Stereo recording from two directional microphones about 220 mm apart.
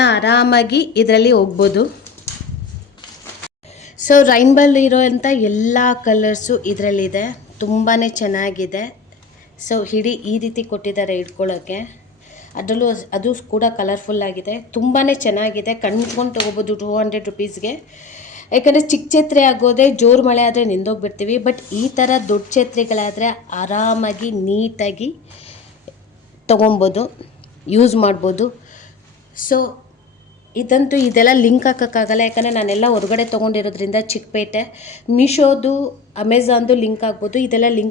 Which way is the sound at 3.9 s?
35° left (ahead or behind).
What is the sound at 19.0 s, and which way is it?
A woman's voice, 35° left (ahead or behind).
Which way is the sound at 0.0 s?
50° left (ahead or behind).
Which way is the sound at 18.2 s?
35° left (ahead or behind).